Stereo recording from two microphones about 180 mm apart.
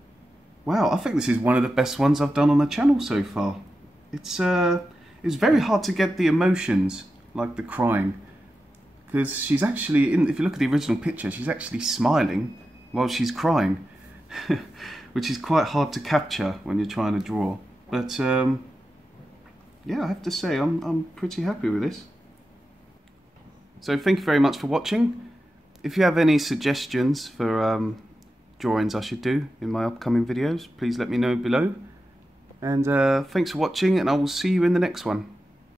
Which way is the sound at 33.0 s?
Centre (ahead or behind).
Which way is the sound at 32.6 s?
15° right (ahead or behind).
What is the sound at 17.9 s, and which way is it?
Speech, centre (ahead or behind).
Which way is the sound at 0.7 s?
Centre (ahead or behind).